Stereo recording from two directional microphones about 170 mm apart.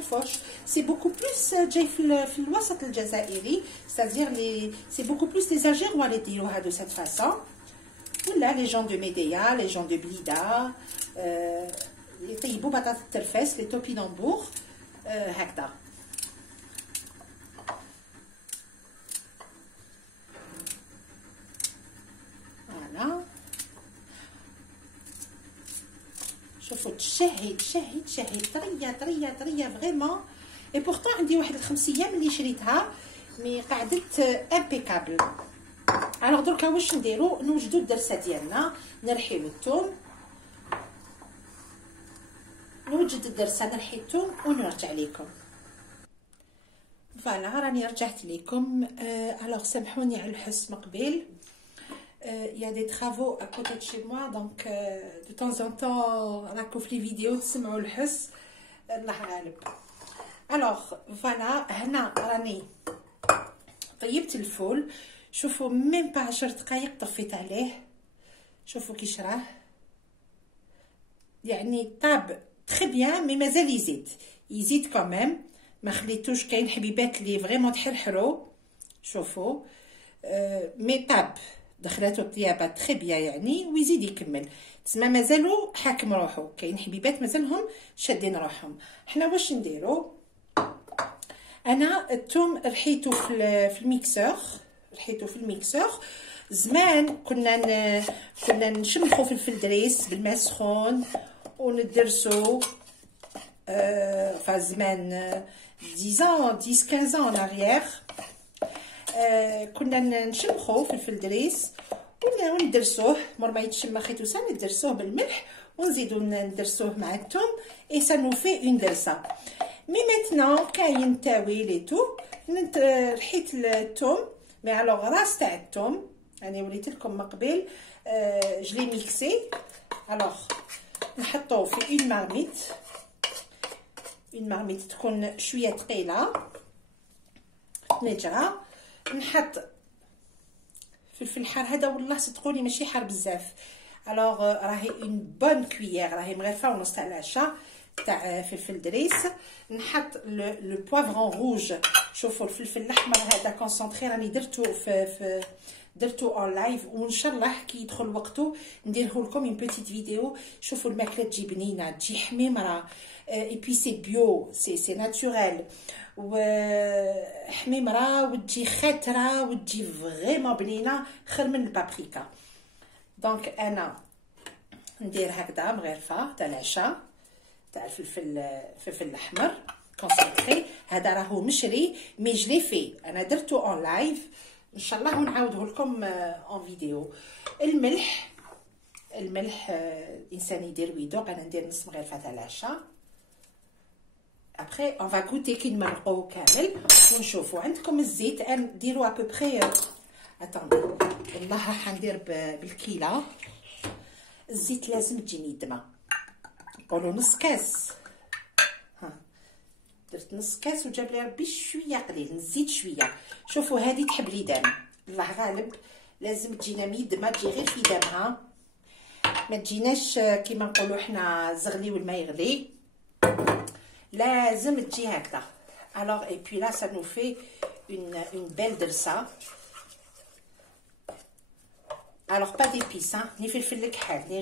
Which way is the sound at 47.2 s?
35° left (ahead or behind).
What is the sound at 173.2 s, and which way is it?
Speech, 35° left (ahead or behind).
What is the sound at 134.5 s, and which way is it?
Speech, 35° left (ahead or behind).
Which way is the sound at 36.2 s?
40° left (ahead or behind).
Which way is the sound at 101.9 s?
35° left (ahead or behind).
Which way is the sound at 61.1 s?
35° left (ahead or behind).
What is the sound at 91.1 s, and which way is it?
Speech, 35° left (ahead or behind).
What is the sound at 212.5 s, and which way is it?
Speech, 35° left (ahead or behind).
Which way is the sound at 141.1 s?
35° left (ahead or behind).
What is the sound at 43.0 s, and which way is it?
Speech, 35° left (ahead or behind).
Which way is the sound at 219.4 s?
35° left (ahead or behind).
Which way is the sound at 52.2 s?
35° left (ahead or behind).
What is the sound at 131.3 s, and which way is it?
Speech, 35° left (ahead or behind).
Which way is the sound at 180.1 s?
15° left (ahead or behind).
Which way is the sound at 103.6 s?
35° left (ahead or behind).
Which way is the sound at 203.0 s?
35° left (ahead or behind).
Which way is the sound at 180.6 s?
35° left (ahead or behind).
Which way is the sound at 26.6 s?
30° left (ahead or behind).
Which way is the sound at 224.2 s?
35° left (ahead or behind).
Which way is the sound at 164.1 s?
35° left (ahead or behind).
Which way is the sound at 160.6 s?
35° left (ahead or behind).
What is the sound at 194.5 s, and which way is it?
Speech, 40° left (ahead or behind).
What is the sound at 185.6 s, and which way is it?
Speech, 40° left (ahead or behind).